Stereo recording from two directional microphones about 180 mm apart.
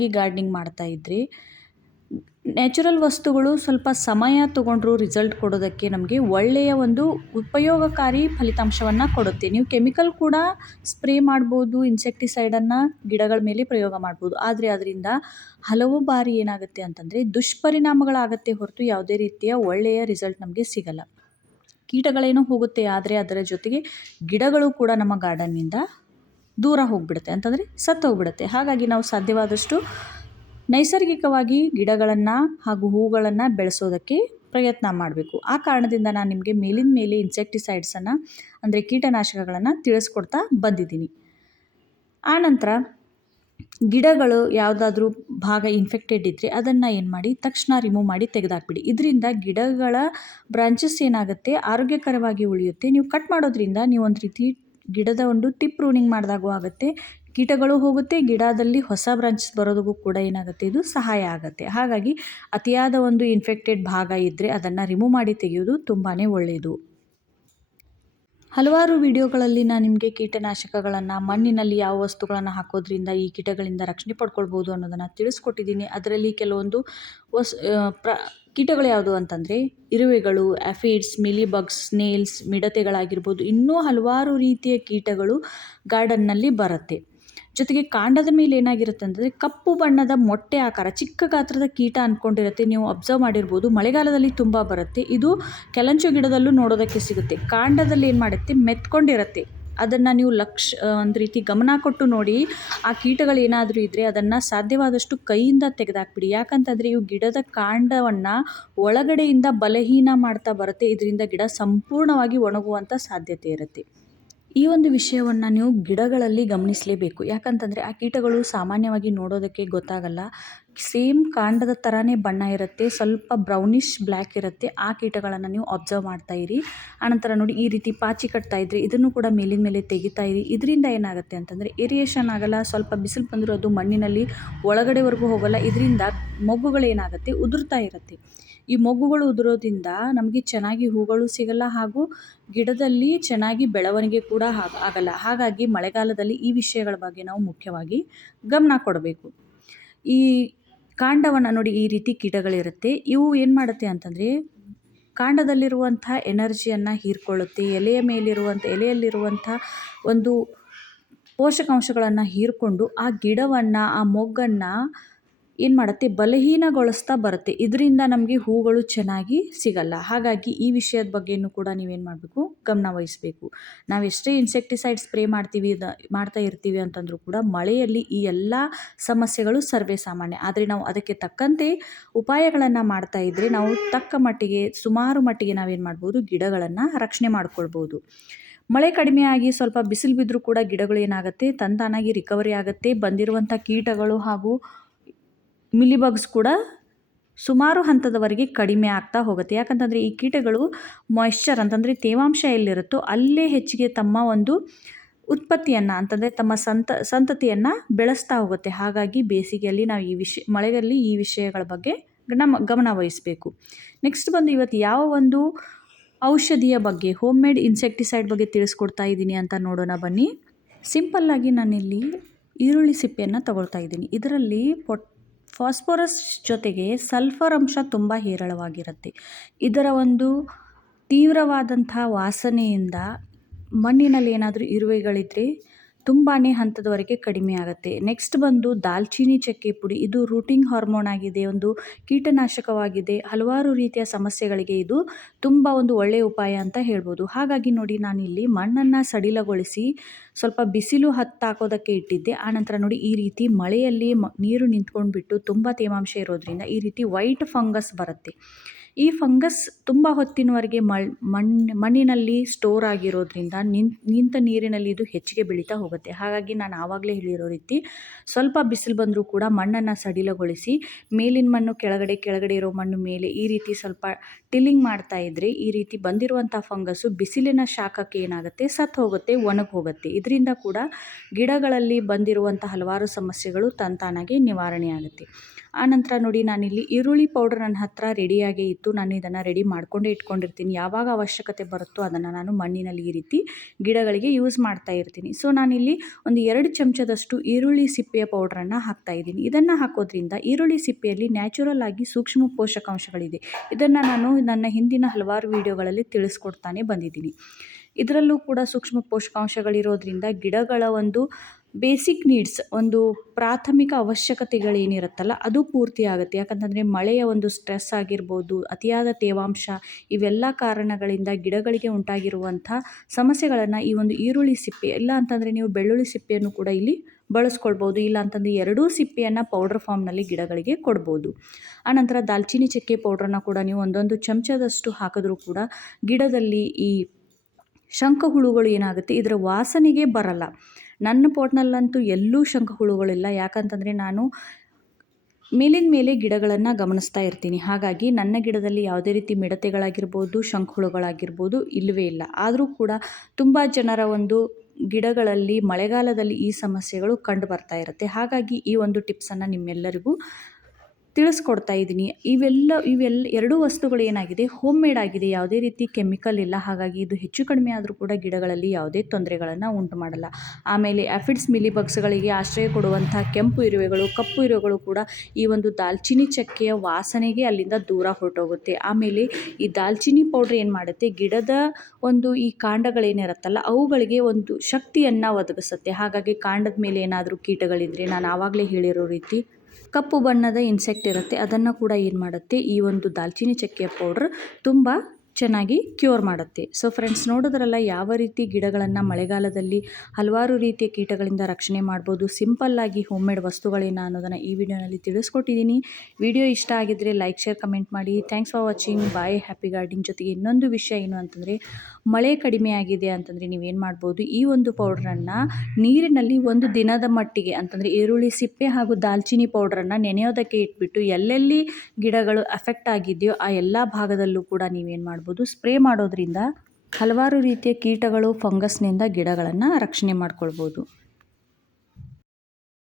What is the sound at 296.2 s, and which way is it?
Speech, 15° left (ahead or behind).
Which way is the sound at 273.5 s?
10° left (ahead or behind).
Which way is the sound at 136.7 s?
15° left (ahead or behind).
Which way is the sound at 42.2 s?
20° left (ahead or behind).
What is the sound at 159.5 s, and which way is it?
A woman's voice, 20° left (ahead or behind).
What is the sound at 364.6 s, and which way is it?
A woman's voice, 15° left (ahead or behind).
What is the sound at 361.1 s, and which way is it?
Speech, 15° left (ahead or behind).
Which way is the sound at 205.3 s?
15° left (ahead or behind).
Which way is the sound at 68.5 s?
20° left (ahead or behind).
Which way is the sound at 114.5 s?
25° left (ahead or behind).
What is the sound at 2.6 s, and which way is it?
A woman's voice, 20° left (ahead or behind).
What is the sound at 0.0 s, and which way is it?
A woman's voice, 20° left (ahead or behind).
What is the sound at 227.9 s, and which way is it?
A woman's voice, 15° left (ahead or behind).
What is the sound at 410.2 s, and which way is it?
A woman's voice, 15° left (ahead or behind).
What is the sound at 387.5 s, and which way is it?
A woman's voice, 15° left (ahead or behind).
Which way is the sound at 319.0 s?
15° left (ahead or behind).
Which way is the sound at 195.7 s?
15° left (ahead or behind).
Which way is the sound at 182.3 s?
15° left (ahead or behind).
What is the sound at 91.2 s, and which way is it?
A woman's voice, 25° left (ahead or behind).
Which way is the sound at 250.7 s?
10° left (ahead or behind).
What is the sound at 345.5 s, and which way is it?
Speech, 15° left (ahead or behind).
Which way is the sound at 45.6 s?
25° left (ahead or behind).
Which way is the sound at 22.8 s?
20° left (ahead or behind).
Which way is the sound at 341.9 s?
15° left (ahead or behind).